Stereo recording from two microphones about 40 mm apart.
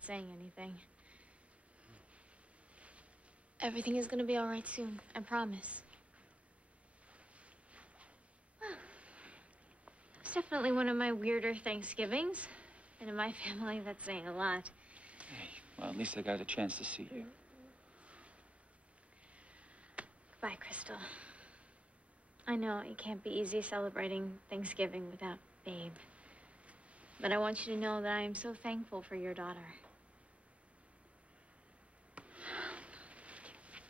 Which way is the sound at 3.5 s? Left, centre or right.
Right.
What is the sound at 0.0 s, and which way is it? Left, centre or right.
A woman's voice, right.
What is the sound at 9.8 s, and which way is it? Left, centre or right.
A woman's voice, right.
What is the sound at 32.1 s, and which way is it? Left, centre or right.
Sniff, right.